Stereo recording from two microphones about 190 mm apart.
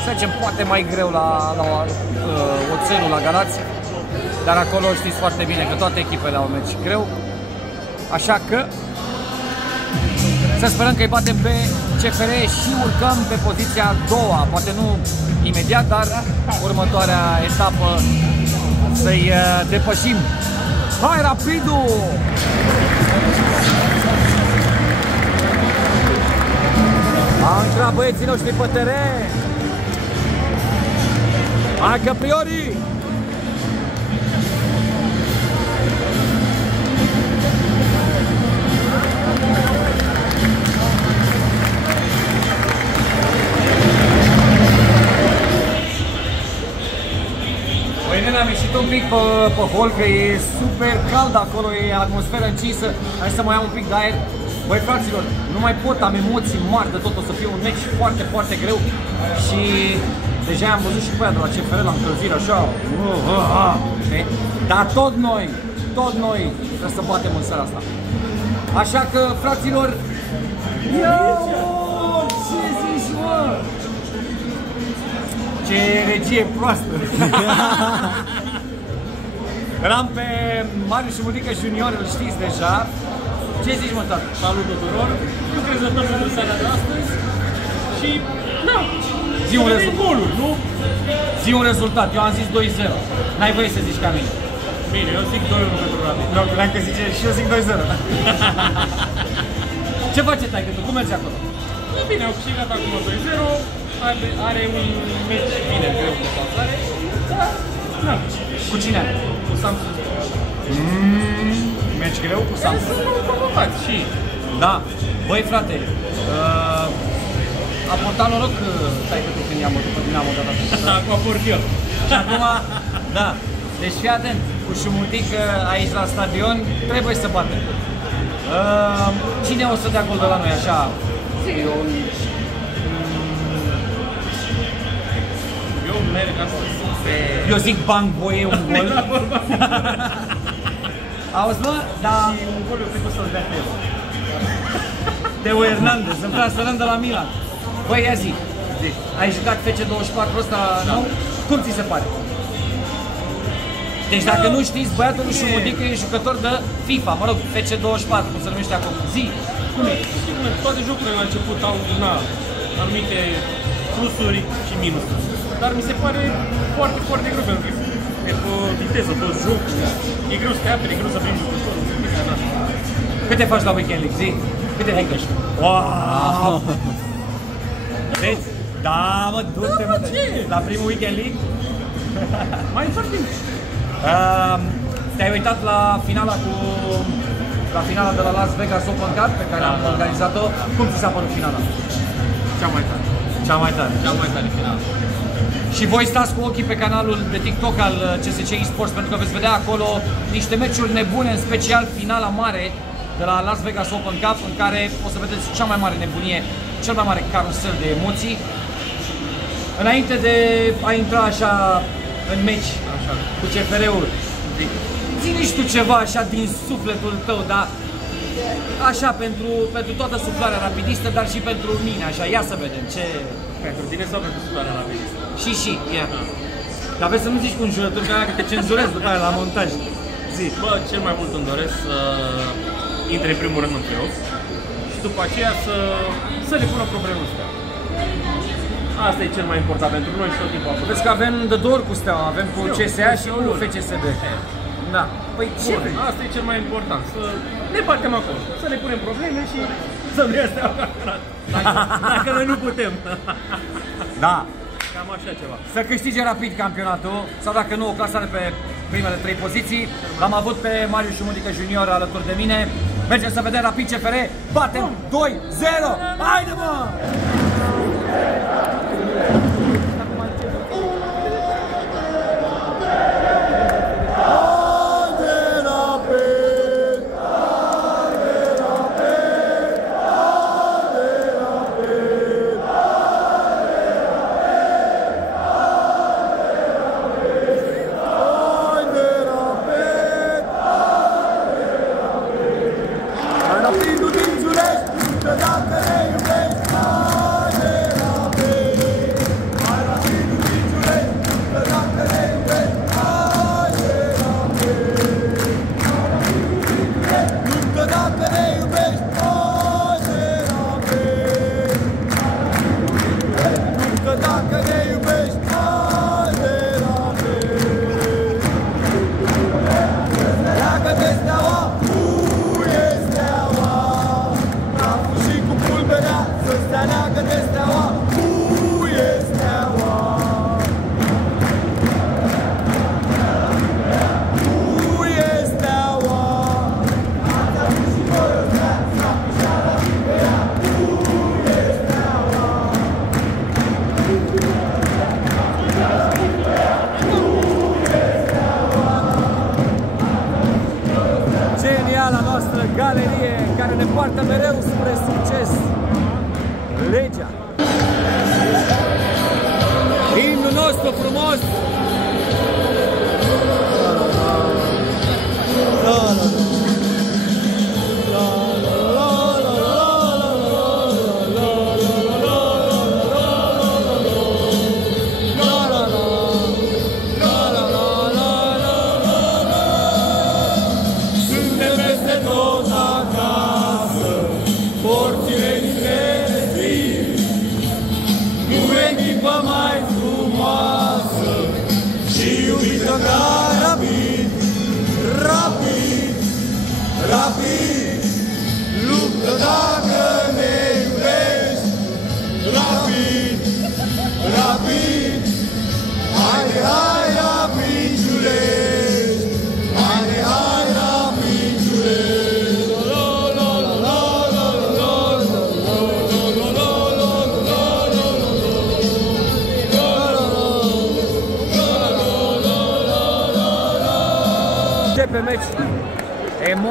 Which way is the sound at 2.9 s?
10° right (ahead or behind).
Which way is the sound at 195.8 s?
Centre (ahead or behind).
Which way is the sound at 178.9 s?
5° left (ahead or behind).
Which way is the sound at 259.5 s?
10° left (ahead or behind).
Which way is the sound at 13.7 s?
10° right (ahead or behind).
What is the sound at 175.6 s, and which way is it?
Speech, 5° left (ahead or behind).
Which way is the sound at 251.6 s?
10° left (ahead or behind).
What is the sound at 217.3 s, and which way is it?
Speech, centre (ahead or behind).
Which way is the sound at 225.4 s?
5° left (ahead or behind).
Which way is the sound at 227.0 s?
10° left (ahead or behind).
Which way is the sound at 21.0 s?
5° right (ahead or behind).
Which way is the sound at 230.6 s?
20° right (ahead or behind).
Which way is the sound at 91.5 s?
Centre (ahead or behind).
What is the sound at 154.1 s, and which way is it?
Speech, 5° left (ahead or behind).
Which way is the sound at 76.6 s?
10° right (ahead or behind).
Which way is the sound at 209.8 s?
Centre (ahead or behind).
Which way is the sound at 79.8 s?
Centre (ahead or behind).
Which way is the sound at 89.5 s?
Centre (ahead or behind).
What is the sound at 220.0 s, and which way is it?
Speech, 5° left (ahead or behind).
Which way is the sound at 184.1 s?
5° left (ahead or behind).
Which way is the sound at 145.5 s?
5° left (ahead or behind).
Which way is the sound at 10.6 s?
10° right (ahead or behind).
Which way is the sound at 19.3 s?
10° right (ahead or behind).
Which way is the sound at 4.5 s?
10° right (ahead or behind).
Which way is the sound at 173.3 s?
5° left (ahead or behind).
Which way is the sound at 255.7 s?
10° left (ahead or behind).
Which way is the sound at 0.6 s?
10° right (ahead or behind).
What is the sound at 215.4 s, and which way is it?
Speech, centre (ahead or behind).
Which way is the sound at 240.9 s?
5° left (ahead or behind).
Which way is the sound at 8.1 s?
10° right (ahead or behind).